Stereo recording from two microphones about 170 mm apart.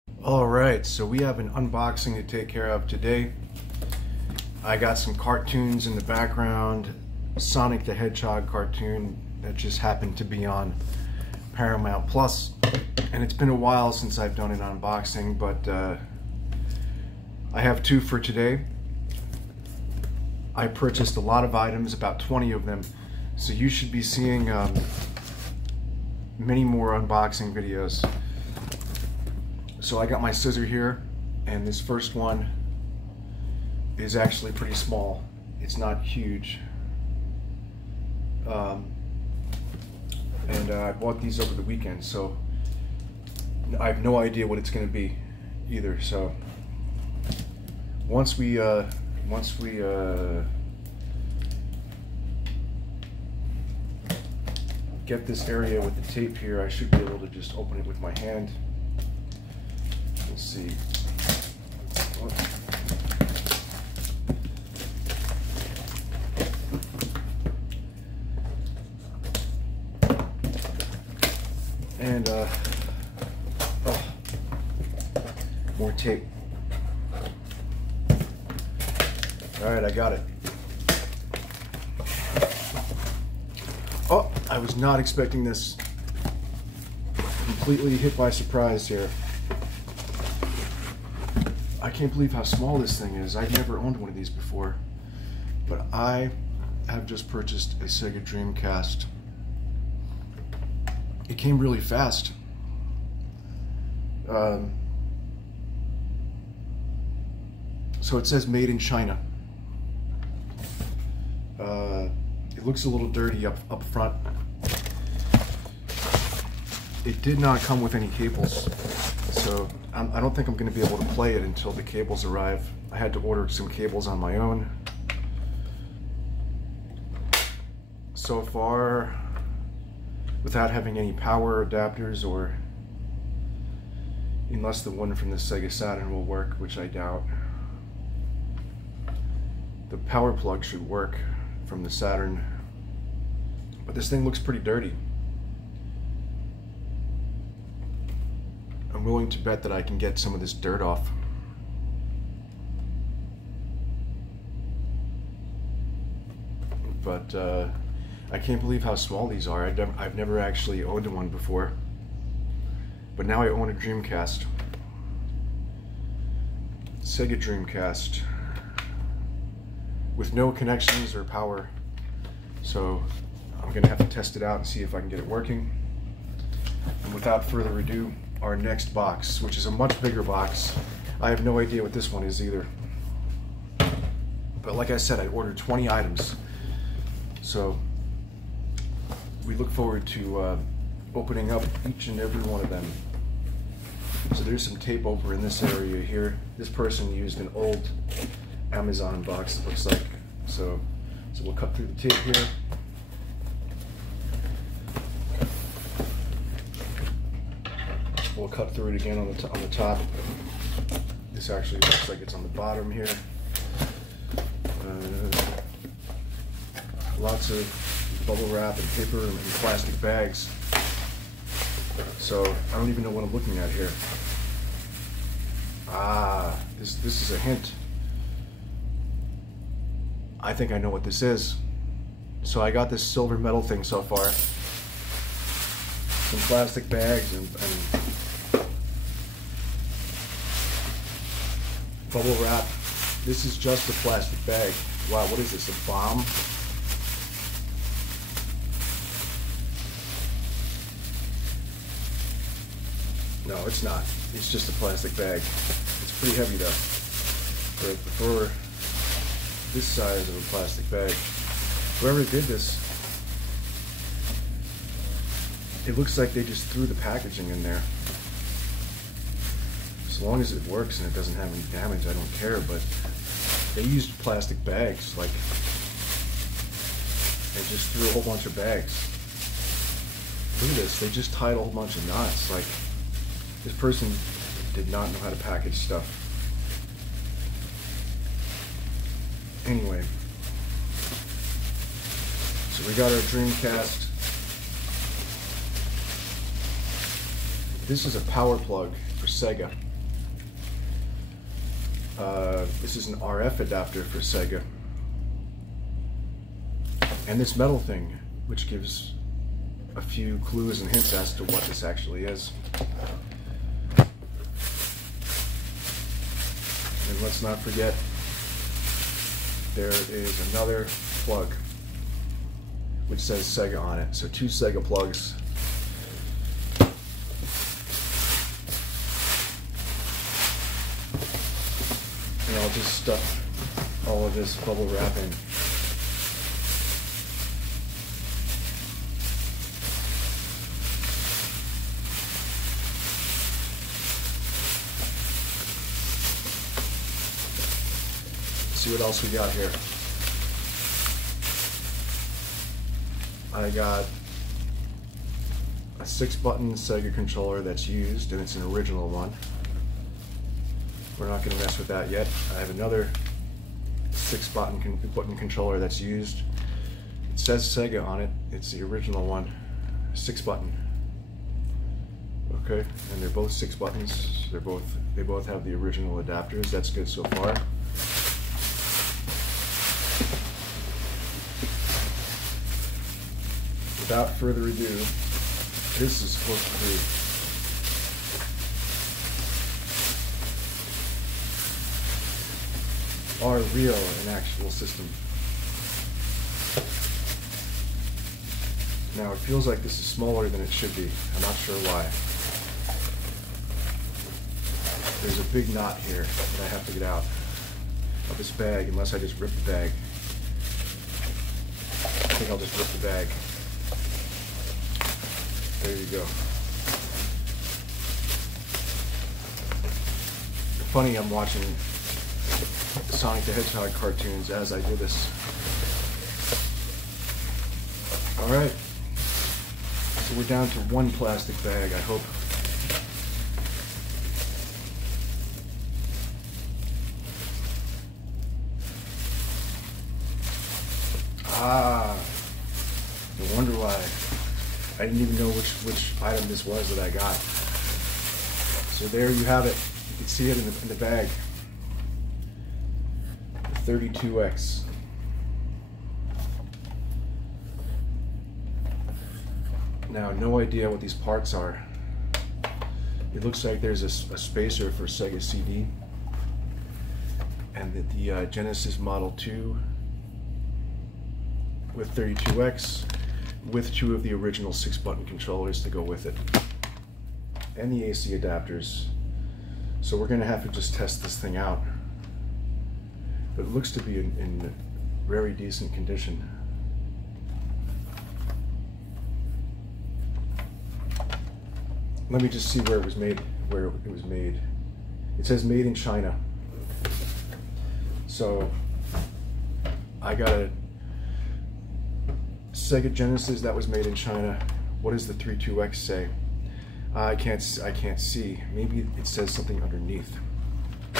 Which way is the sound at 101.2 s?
20° left (ahead or behind).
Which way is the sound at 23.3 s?
10° left (ahead or behind).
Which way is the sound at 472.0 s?
5° right (ahead or behind).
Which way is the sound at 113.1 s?
10° left (ahead or behind).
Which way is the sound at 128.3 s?
15° left (ahead or behind).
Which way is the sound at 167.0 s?
15° left (ahead or behind).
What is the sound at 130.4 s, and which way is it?
Speech, 10° left (ahead or behind).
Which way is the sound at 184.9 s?
15° left (ahead or behind).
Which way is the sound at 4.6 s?
10° left (ahead or behind).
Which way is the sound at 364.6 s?
10° left (ahead or behind).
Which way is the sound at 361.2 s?
20° left (ahead or behind).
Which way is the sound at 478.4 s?
15° left (ahead or behind).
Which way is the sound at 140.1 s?
15° left (ahead or behind).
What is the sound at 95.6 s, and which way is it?
Speech, 20° left (ahead or behind).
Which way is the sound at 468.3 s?
Centre (ahead or behind).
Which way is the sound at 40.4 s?
5° left (ahead or behind).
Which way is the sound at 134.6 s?
5° left (ahead or behind).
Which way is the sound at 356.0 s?
20° left (ahead or behind).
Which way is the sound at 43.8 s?
5° left (ahead or behind).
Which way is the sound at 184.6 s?
Centre (ahead or behind).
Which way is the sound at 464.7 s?
20° left (ahead or behind).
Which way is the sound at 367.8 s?
15° left (ahead or behind).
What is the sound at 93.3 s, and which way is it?
Speech, centre (ahead or behind).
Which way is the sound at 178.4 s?
15° left (ahead or behind).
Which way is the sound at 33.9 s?
15° left (ahead or behind).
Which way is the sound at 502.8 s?
Centre (ahead or behind).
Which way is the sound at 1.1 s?
10° left (ahead or behind).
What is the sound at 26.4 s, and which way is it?
Speech, 5° left (ahead or behind).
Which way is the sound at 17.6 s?
5° left (ahead or behind).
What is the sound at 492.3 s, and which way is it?
Speech, 15° left (ahead or behind).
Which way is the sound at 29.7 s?
15° left (ahead or behind).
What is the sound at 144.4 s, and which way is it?
Speech, 20° left (ahead or behind).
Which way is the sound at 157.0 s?
20° left (ahead or behind).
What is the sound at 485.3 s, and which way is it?
Speech, 10° left (ahead or behind).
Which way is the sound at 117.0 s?
15° left (ahead or behind).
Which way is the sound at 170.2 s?
20° left (ahead or behind).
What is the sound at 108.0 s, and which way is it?
Speech, 20° left (ahead or behind).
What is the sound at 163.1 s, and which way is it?
Speech, 10° left (ahead or behind).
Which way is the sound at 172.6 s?
10° left (ahead or behind).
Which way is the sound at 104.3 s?
15° left (ahead or behind).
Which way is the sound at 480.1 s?
15° left (ahead or behind).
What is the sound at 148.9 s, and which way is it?
Speech, 20° left (ahead or behind).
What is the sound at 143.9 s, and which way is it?
Speech, 5° left (ahead or behind).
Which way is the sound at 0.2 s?
5° left (ahead or behind).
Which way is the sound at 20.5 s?
10° left (ahead or behind).